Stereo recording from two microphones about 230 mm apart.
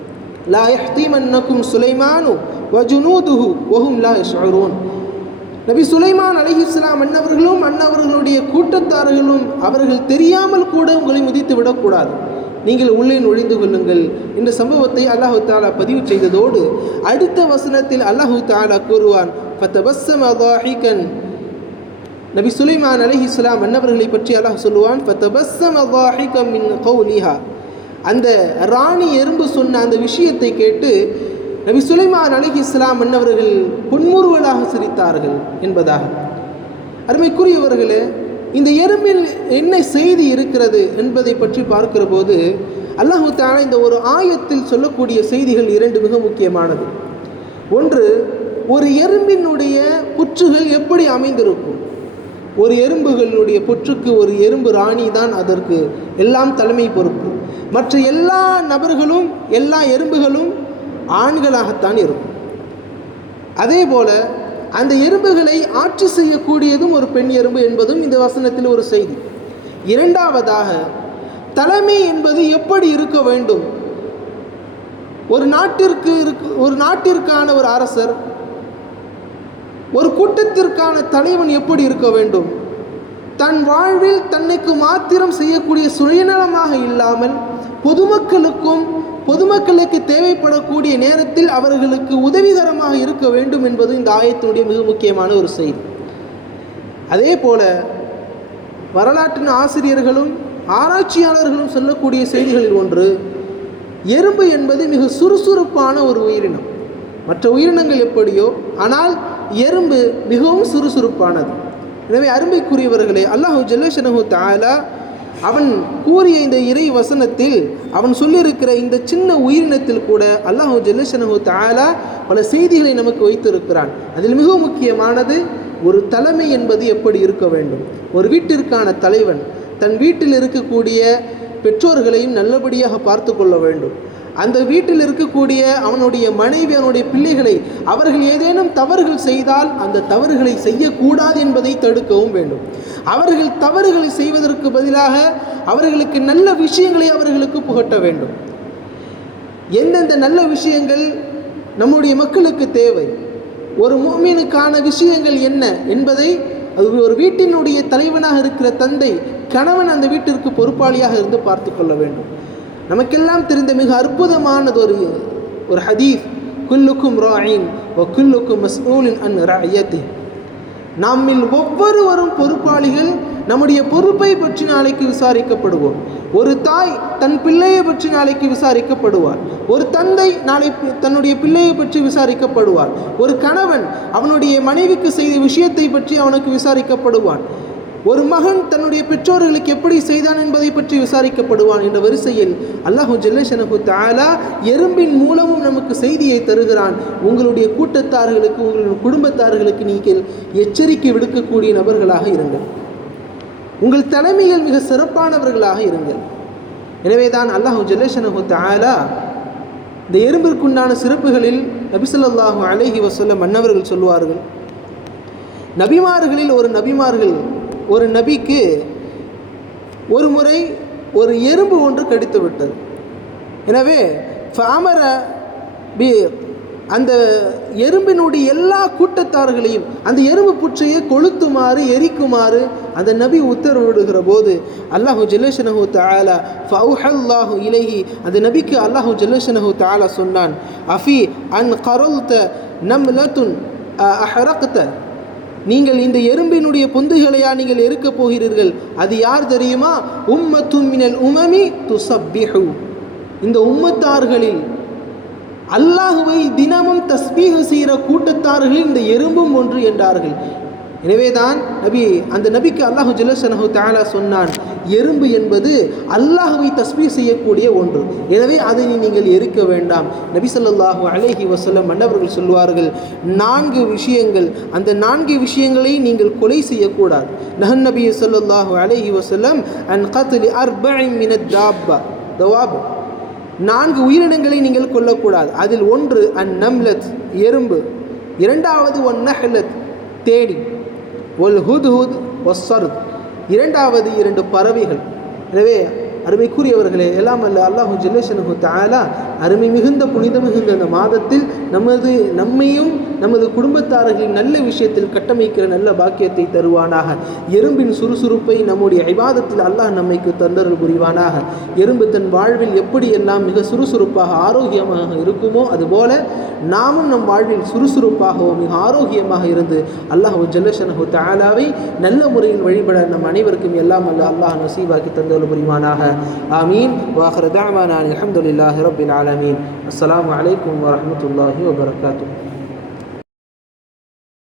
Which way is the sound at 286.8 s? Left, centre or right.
Left.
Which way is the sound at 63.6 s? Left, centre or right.
Centre.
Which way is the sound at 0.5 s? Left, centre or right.
Centre.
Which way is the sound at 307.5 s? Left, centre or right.
Centre.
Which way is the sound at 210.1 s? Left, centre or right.
Centre.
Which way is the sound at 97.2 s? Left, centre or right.
Centre.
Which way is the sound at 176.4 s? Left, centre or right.
Centre.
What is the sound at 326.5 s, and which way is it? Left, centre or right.
A man's voice, centre.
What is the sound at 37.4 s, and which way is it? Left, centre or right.
A woman's voice, centre.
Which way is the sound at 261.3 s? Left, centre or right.
Centre.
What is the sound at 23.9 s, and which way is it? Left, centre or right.
A woman's voice, centre.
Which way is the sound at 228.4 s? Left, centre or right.
Left.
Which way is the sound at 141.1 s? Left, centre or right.
Centre.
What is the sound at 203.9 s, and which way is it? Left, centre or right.
A woman's voice, centre.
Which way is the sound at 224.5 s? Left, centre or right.
Left.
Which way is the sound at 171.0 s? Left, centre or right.
Centre.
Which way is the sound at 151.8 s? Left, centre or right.
Centre.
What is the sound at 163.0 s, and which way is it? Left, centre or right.
A woman's voice, centre.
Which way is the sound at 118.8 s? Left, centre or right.
Left.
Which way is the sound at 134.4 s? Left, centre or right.
Centre.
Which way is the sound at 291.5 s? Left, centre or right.
Centre.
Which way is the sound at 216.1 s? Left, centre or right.
Centre.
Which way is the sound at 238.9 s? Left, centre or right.
Centre.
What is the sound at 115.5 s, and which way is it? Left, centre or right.
A man's voice, centre.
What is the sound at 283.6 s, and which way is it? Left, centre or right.
A woman's voice, centre.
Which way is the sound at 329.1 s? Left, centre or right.
Centre.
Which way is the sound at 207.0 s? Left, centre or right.
Centre.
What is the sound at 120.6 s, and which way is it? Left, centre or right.
A man's voice, centre.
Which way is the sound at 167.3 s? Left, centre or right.
Centre.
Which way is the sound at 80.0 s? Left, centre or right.
Centre.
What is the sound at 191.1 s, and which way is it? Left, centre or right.
A woman's voice, centre.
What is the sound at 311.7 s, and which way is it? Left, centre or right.
A man's voice, centre.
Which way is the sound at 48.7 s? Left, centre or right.
Centre.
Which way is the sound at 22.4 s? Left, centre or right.
Centre.